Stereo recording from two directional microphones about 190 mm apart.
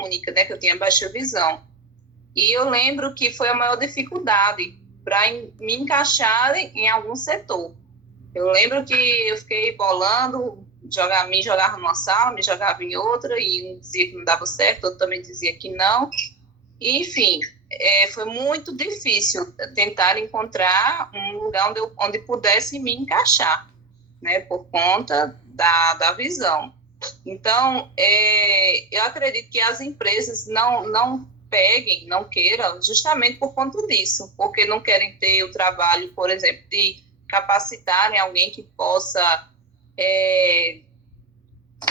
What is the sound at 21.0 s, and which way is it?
Speech, 15° left (ahead or behind).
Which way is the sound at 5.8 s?
20° left (ahead or behind).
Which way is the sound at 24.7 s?
15° left (ahead or behind).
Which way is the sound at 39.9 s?
10° left (ahead or behind).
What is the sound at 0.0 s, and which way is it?
Speech, 20° left (ahead or behind).